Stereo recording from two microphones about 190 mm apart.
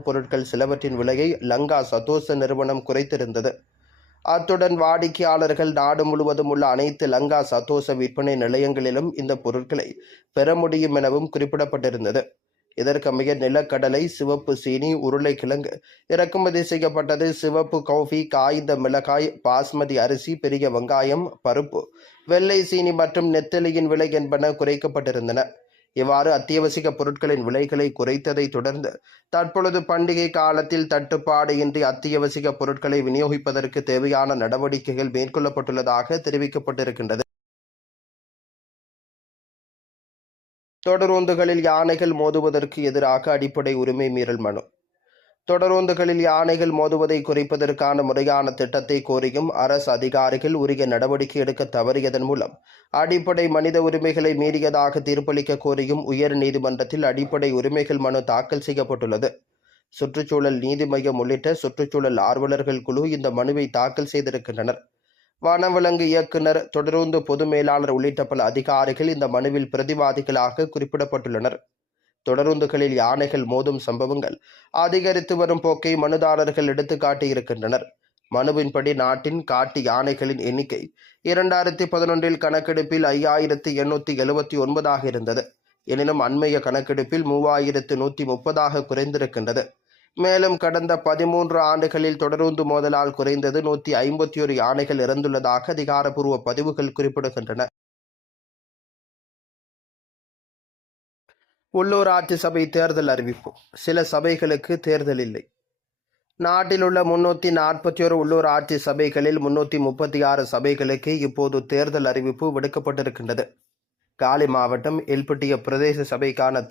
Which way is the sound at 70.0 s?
20° left (ahead or behind).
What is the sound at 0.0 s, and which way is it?
Speech, 15° left (ahead or behind).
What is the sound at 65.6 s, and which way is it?
Speech, 15° left (ahead or behind).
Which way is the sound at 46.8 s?
15° left (ahead or behind).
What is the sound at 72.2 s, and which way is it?
Speech, 15° left (ahead or behind).